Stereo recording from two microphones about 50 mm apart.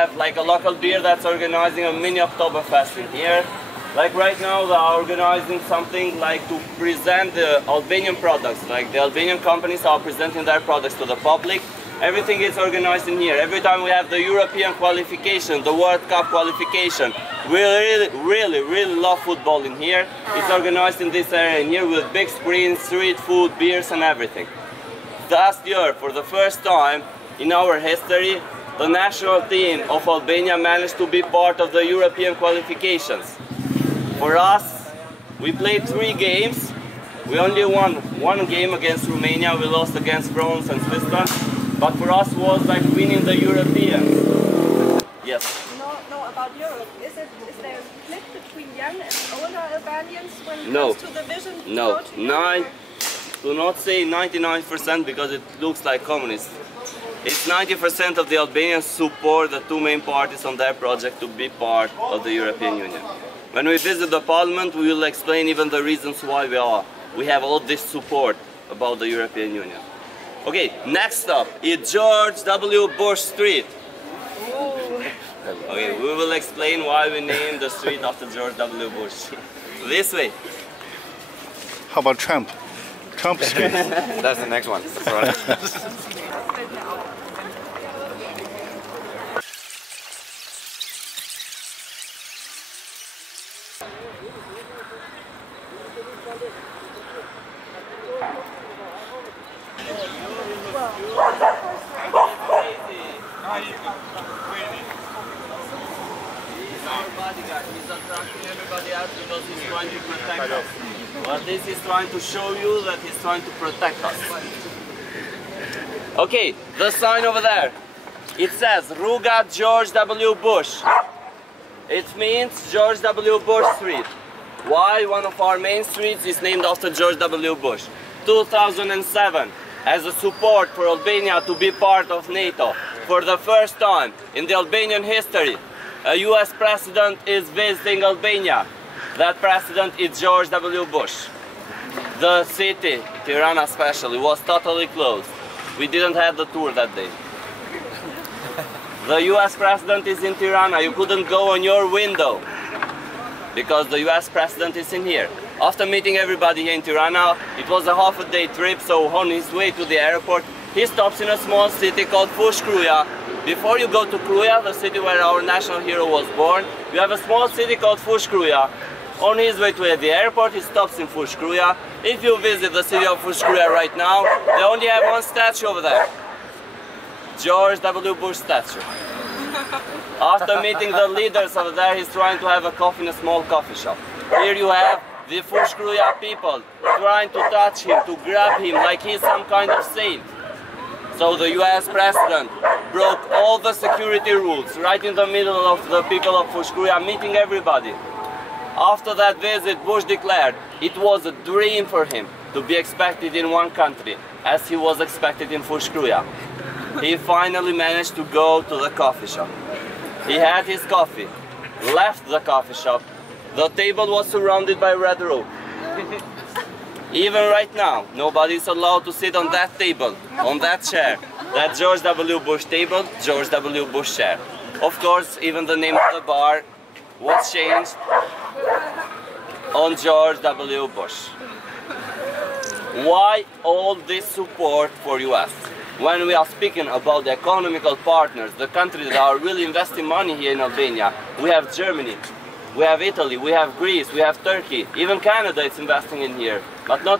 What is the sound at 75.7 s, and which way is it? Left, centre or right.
Speech, centre.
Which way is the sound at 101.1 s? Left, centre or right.
Centre.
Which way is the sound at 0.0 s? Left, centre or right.
Centre.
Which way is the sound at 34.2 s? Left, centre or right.
Centre.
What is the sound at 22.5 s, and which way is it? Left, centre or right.
A man's voice, centre.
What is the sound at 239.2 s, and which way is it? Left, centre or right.
Speech, centre.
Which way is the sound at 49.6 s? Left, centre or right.
Centre.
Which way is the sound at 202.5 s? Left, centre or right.
Centre.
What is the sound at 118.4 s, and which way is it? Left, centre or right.
Speech, centre.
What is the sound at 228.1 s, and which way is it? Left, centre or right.
Bow-wow, centre.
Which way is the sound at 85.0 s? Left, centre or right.
Centre.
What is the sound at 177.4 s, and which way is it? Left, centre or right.
Speech, centre.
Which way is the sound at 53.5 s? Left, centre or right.
Centre.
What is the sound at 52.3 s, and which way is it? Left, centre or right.
Speech, right.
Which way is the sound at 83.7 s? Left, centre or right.
Left.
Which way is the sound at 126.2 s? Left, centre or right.
Centre.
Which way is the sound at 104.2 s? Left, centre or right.
Centre.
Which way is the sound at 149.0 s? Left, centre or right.
Centre.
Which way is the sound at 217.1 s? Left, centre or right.
Centre.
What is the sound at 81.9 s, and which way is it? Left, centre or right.
Speech, centre.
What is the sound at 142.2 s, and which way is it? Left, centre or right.
Speech, centre.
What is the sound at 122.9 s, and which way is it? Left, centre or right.
Speech, centre.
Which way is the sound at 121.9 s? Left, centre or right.
Right.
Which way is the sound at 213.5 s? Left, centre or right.
Centre.